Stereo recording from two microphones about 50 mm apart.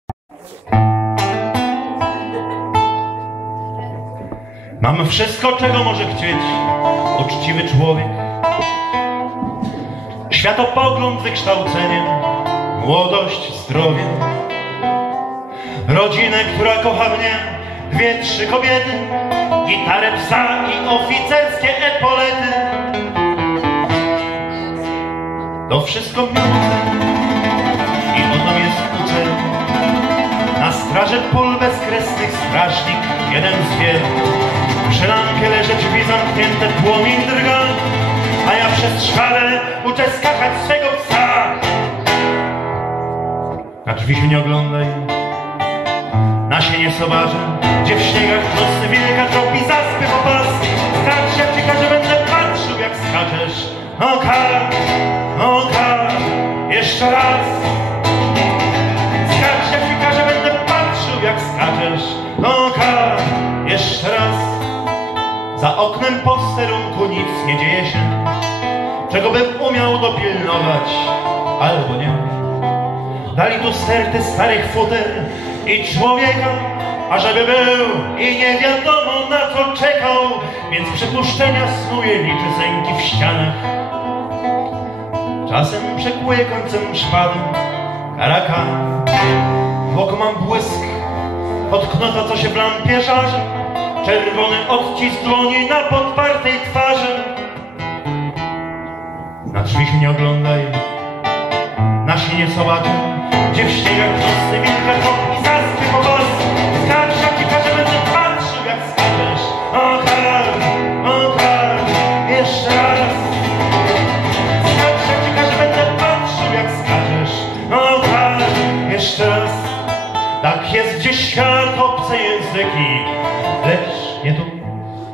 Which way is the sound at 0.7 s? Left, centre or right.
Centre.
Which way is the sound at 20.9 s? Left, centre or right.
Centre.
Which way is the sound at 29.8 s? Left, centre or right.
Centre.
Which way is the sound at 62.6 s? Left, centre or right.
Centre.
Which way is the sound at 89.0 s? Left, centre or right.
Centre.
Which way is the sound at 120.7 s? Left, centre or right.
Centre.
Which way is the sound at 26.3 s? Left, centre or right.
Centre.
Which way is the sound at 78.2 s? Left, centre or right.
Centre.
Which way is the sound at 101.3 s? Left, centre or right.
Centre.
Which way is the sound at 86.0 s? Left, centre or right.
Centre.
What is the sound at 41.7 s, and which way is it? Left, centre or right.
Music, centre.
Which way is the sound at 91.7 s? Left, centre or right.
Centre.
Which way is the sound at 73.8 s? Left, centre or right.
Centre.